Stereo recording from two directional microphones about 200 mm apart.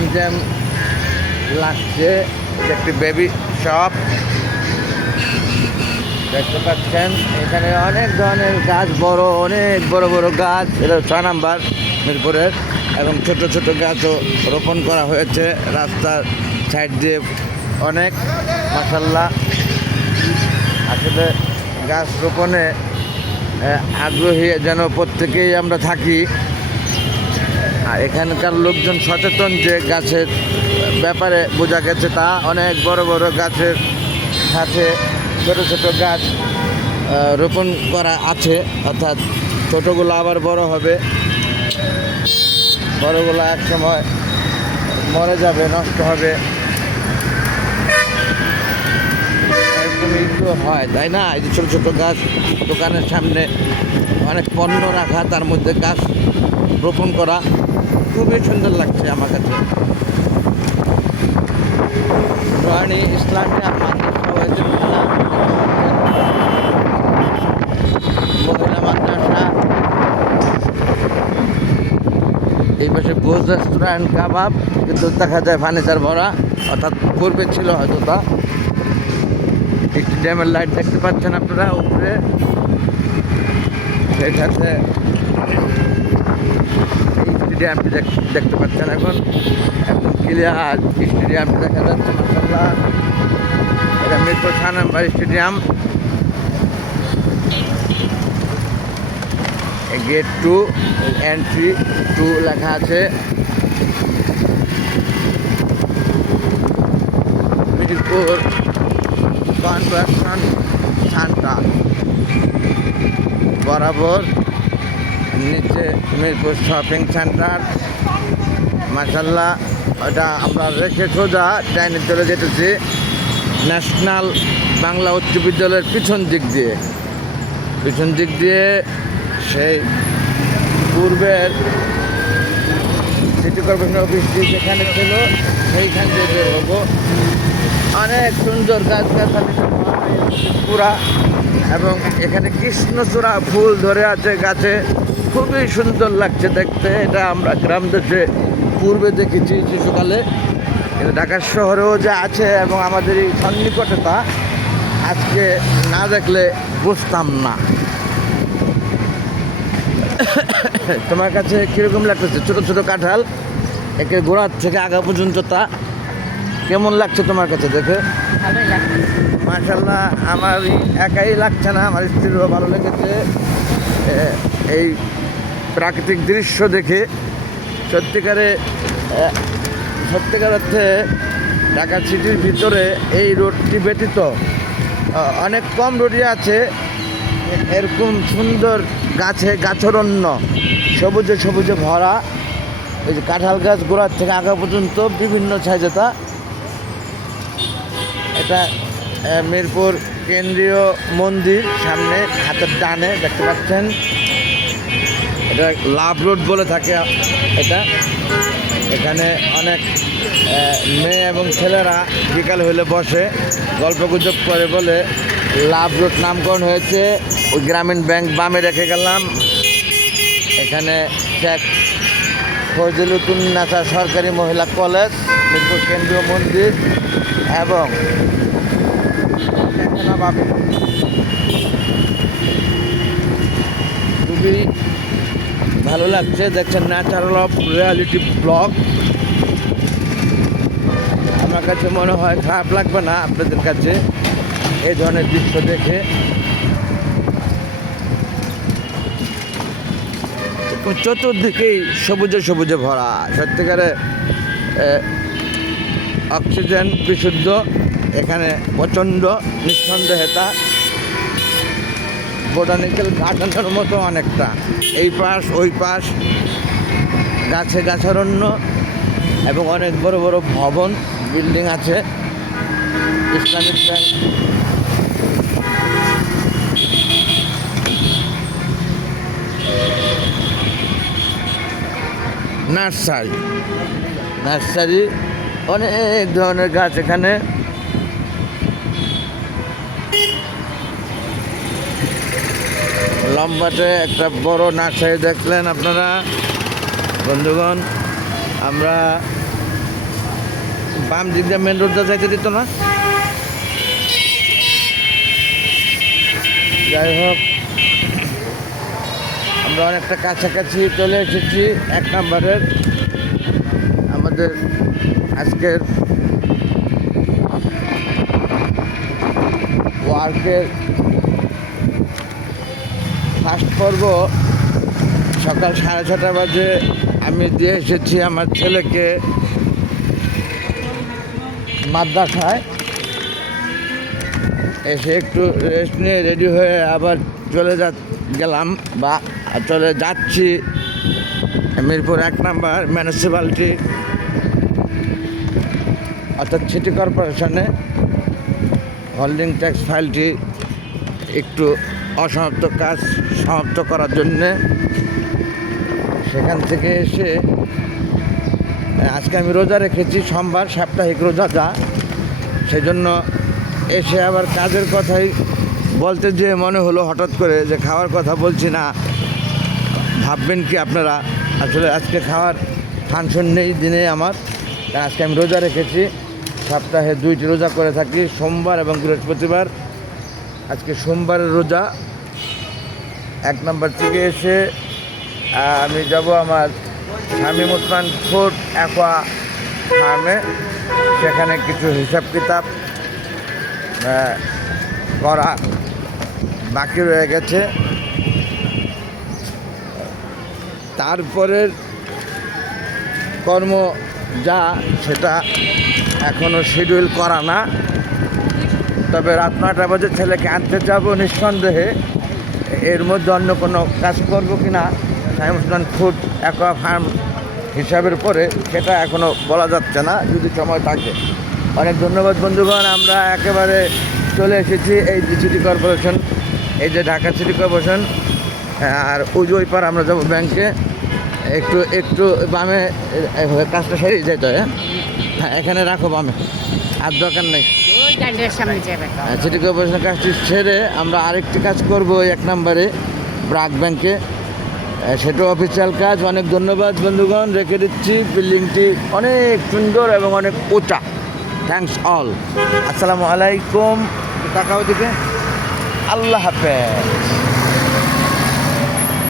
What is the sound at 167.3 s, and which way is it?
Speech, 20° right (ahead or behind).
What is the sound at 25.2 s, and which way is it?
Speech, 20° right (ahead or behind).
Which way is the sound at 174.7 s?
10° right (ahead or behind).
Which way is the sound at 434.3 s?
25° right (ahead or behind).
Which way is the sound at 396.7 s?
15° right (ahead or behind).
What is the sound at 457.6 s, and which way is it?
Vehicle, 20° left (ahead or behind).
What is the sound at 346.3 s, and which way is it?
Speech, 25° right (ahead or behind).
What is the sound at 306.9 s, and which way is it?
Speech, 30° right (ahead or behind).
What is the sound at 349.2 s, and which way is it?
Speech, 25° right (ahead or behind).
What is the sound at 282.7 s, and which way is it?
Speech, 45° right (ahead or behind).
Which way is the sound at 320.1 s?
25° right (ahead or behind).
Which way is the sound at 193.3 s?
20° right (ahead or behind).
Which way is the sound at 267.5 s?
30° right (ahead or behind).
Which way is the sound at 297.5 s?
35° right (ahead or behind).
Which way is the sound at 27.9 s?
15° right (ahead or behind).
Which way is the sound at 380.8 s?
25° right (ahead or behind).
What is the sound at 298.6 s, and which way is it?
Speech, 35° right (ahead or behind).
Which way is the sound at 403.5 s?
25° right (ahead or behind).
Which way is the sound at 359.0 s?
30° right (ahead or behind).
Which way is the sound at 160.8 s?
25° right (ahead or behind).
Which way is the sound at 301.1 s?
35° right (ahead or behind).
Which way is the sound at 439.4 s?
25° right (ahead or behind).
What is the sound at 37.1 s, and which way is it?
Speech, 25° right (ahead or behind).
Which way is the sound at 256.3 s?
25° right (ahead or behind).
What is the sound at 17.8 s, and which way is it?
Speech, 25° right (ahead or behind).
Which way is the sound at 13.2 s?
40° right (ahead or behind).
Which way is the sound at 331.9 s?
25° right (ahead or behind).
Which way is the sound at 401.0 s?
30° right (ahead or behind).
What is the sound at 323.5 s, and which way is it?
Speech, 30° right (ahead or behind).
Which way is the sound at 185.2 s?
20° right (ahead or behind).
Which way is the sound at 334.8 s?
25° right (ahead or behind).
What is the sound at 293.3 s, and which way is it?
Speech, 30° right (ahead or behind).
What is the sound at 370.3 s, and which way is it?
Speech, 35° right (ahead or behind).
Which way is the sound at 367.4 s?
35° right (ahead or behind).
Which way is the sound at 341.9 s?
25° right (ahead or behind).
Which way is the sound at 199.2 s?
25° right (ahead or behind).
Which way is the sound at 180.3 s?
25° right (ahead or behind).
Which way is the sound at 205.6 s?
35° right (ahead or behind).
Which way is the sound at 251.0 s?
40° right (ahead or behind).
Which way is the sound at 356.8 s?
30° right (ahead or behind).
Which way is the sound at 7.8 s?
15° right (ahead or behind).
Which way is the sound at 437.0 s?
25° right (ahead or behind).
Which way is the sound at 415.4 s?
10° right (ahead or behind).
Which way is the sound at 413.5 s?
10° right (ahead or behind).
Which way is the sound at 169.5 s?
10° right (ahead or behind).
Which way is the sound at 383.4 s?
15° right (ahead or behind).